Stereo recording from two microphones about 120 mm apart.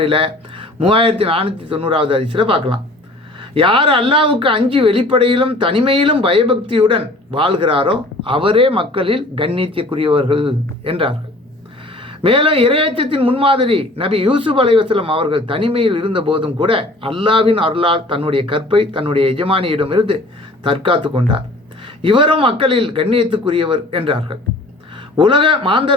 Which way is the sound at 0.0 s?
50° right (ahead or behind).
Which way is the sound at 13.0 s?
50° right (ahead or behind).